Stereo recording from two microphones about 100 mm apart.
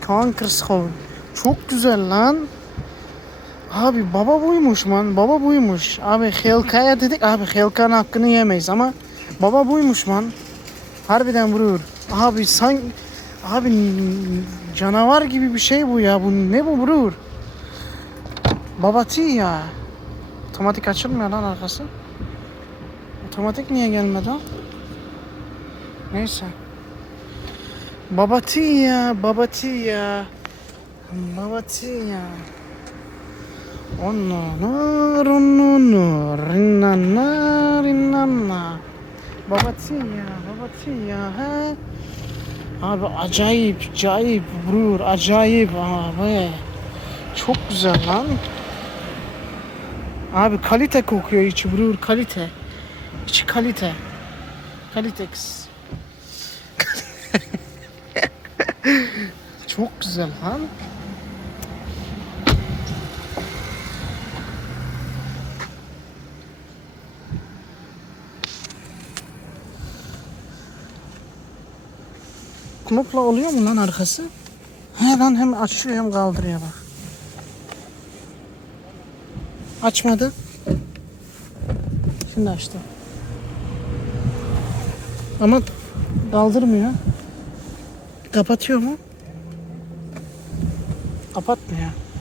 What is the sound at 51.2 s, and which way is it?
Speech, 80° left.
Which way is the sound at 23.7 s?
60° left (ahead or behind).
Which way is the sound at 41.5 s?
55° left (ahead or behind).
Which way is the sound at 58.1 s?
20° left (ahead or behind).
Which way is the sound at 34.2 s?
60° left (ahead or behind).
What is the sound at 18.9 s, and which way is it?
Speech, 35° left (ahead or behind).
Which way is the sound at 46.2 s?
65° left (ahead or behind).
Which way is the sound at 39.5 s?
10° left (ahead or behind).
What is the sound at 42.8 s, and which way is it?
Speech, 70° left (ahead or behind).